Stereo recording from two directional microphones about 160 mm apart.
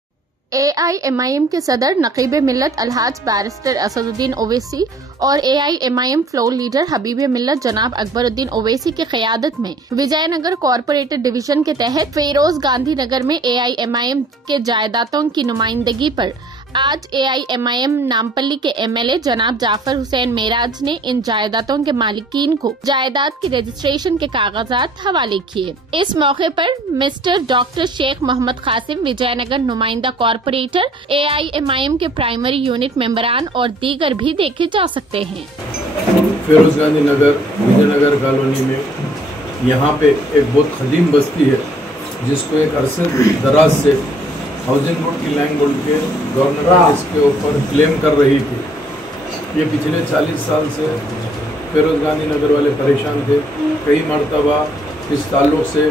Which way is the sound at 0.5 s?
20° right (ahead or behind).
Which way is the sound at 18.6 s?
30° right (ahead or behind).